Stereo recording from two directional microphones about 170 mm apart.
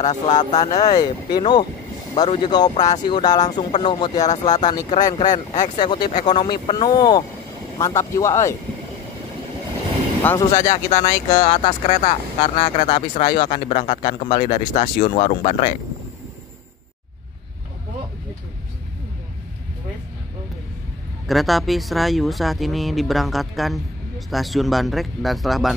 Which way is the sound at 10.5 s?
45° left (ahead or behind).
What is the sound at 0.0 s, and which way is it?
Speech, 45° left (ahead or behind).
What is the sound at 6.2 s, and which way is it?
Speech, 30° left (ahead or behind).